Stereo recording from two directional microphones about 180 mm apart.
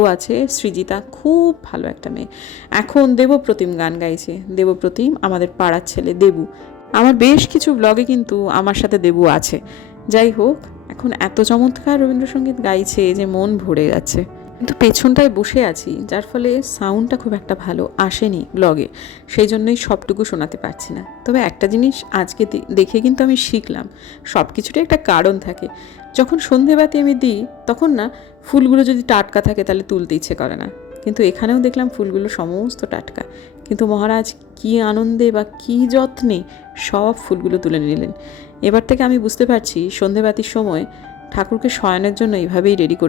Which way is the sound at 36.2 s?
40° left (ahead or behind).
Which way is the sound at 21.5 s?
40° left (ahead or behind).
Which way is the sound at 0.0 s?
40° left (ahead or behind).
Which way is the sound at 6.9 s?
50° left (ahead or behind).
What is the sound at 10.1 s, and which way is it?
Speech, 40° left (ahead or behind).